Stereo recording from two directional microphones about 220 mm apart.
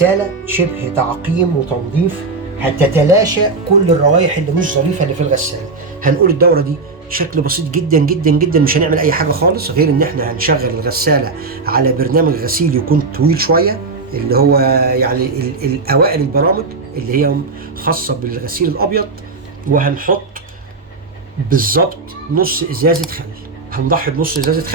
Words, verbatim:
رسالة شبه تعقيم وتنظيف هتتلاشى كل الروائح اللي مش ظريفة اللي في الغسالة. هنقول الدورة دي بشكل بسيط جدا جدا جدا، مش هنعمل اي حاجة خالص غير ان احنا هنشغل الغسالة على برنامج غسيل يكون طويل شوية، اللي هو يعني الاوائل البرامج اللي هي خاصة بالغسيل الابيض، وهنحط بالظبط نص ازازة خل. هنضحي بنص ازازة خل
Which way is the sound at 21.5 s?
40° right (ahead or behind).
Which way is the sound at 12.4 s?
40° right (ahead or behind).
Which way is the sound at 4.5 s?
35° right (ahead or behind).